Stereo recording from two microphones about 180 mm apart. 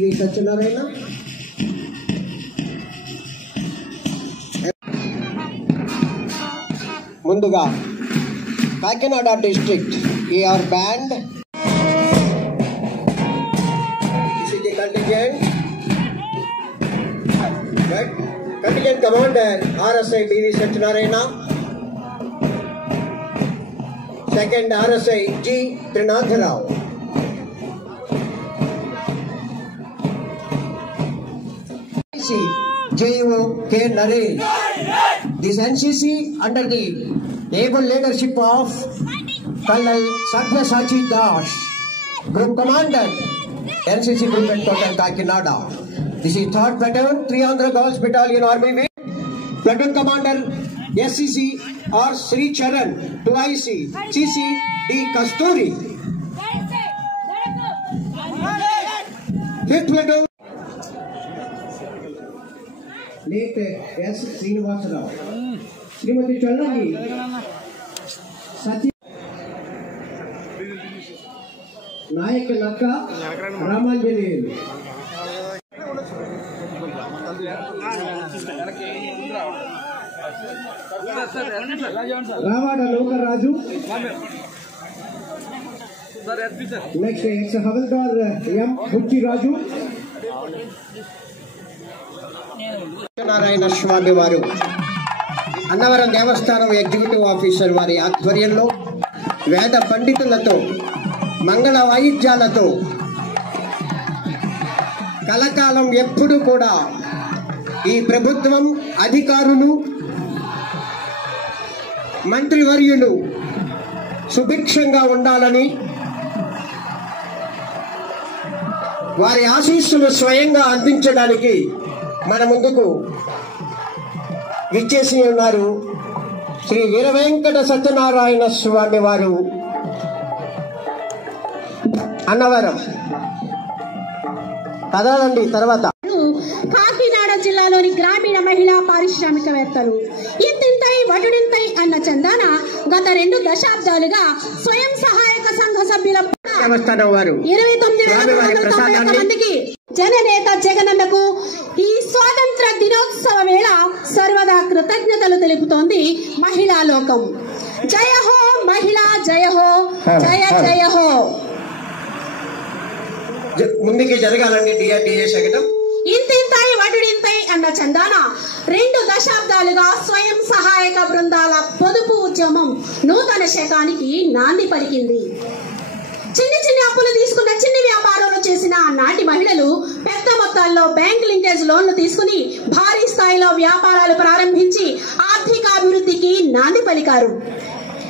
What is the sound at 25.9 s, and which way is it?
Speech, 75° left (ahead or behind).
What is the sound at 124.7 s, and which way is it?
Speech, 40° left (ahead or behind).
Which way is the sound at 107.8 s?
60° left (ahead or behind).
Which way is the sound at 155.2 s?
50° left (ahead or behind).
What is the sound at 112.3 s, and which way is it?
Speech, 65° left (ahead or behind).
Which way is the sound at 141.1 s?
60° left (ahead or behind).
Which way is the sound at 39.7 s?
60° left (ahead or behind).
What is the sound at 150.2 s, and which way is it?
A woman's voice, 40° left (ahead or behind).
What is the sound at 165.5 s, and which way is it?
Music, 60° left (ahead or behind).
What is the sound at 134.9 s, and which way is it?
A man's voice, 20° left (ahead or behind).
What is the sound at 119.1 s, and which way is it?
A man's voice, 75° left (ahead or behind).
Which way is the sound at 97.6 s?
75° left (ahead or behind).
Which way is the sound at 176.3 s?
65° left (ahead or behind).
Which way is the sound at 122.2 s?
60° left (ahead or behind).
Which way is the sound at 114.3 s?
70° left (ahead or behind).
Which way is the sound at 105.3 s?
60° left (ahead or behind).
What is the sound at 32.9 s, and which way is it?
A man's voice, 60° left (ahead or behind).